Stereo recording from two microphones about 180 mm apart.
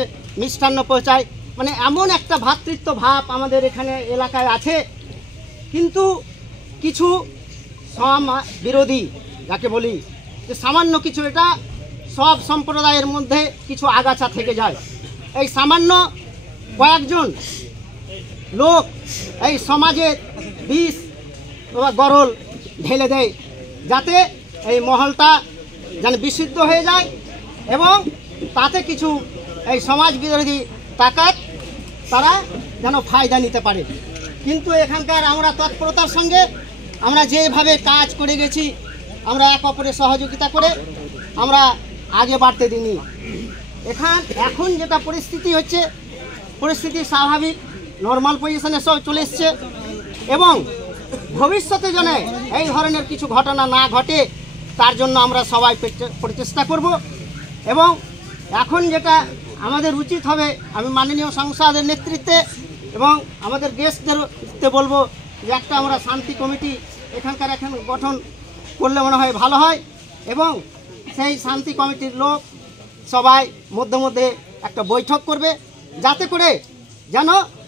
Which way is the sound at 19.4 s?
5° right (ahead or behind).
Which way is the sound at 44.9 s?
15° right (ahead or behind).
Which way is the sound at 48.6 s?
5° right (ahead or behind).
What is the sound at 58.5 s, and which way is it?
A man's voice, centre (ahead or behind).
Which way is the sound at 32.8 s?
35° right (ahead or behind).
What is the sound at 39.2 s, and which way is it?
Speech, 30° right (ahead or behind).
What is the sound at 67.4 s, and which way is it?
Speech, 10° right (ahead or behind).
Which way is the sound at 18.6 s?
5° right (ahead or behind).